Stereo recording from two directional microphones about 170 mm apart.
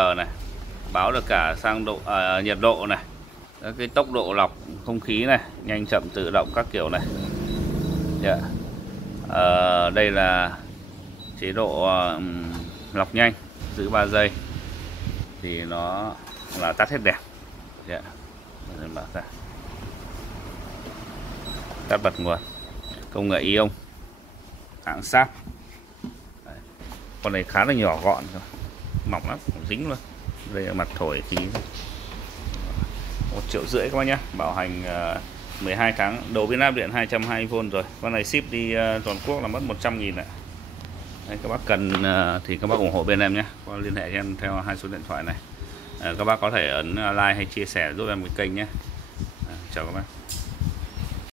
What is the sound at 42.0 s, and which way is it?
Speech, 15° right (ahead or behind).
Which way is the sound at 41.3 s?
5° right (ahead or behind).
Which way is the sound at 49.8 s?
5° left (ahead or behind).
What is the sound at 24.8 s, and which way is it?
Speech, 15° left (ahead or behind).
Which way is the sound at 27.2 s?
10° left (ahead or behind).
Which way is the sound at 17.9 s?
5° left (ahead or behind).